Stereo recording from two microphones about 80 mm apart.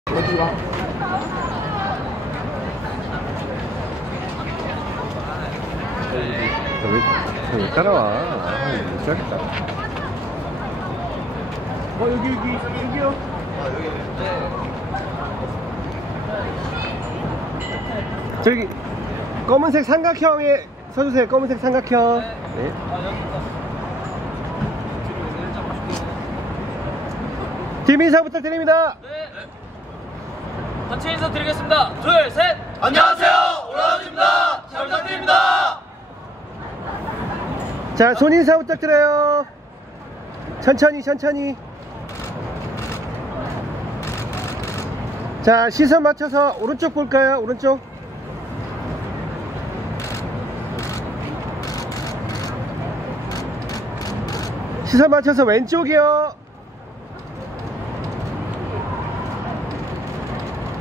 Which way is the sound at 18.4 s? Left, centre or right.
Right.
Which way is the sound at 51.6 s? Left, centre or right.
Left.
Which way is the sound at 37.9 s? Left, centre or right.
Right.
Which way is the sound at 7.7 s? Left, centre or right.
Right.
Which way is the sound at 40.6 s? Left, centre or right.
Right.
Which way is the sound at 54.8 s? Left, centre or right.
Right.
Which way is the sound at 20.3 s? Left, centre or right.
Right.